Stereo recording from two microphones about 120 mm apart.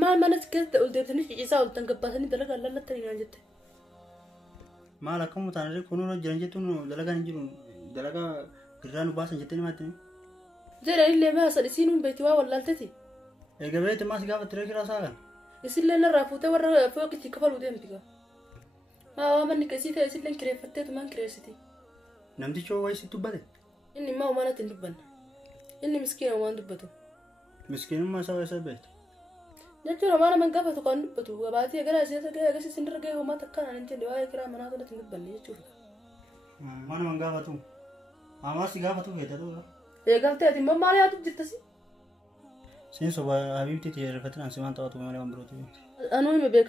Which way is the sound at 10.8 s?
10° right (ahead or behind).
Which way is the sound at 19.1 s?
5° right (ahead or behind).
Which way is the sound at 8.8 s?
Centre (ahead or behind).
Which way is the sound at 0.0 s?
10° right (ahead or behind).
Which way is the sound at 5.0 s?
Centre (ahead or behind).